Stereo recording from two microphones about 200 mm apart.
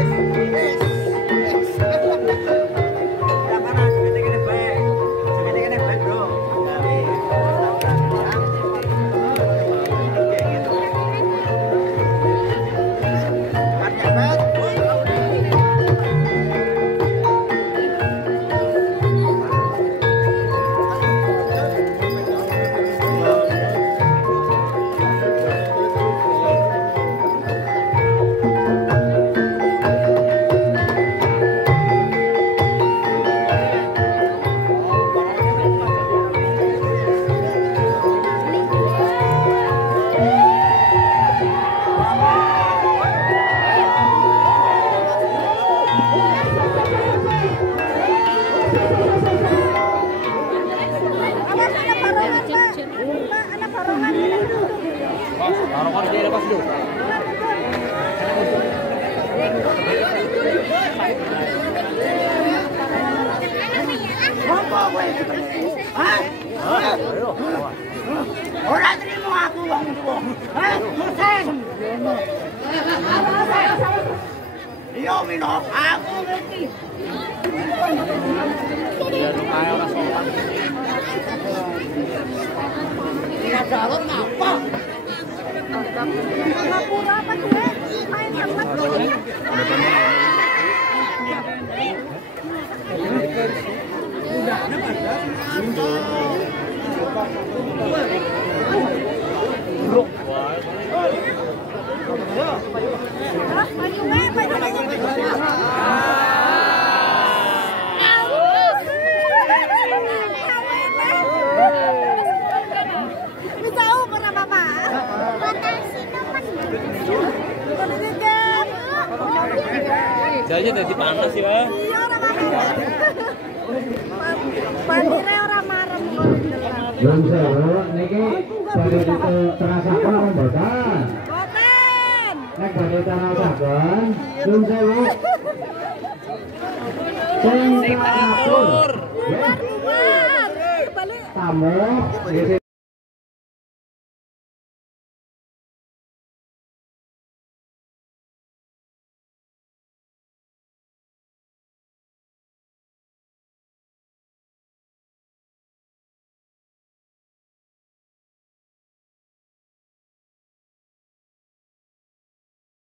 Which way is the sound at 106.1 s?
25° left (ahead or behind).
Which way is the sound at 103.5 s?
20° left (ahead or behind).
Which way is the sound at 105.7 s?
10° left (ahead or behind).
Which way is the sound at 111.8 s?
40° left (ahead or behind).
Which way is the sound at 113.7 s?
20° left (ahead or behind).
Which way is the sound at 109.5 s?
35° left (ahead or behind).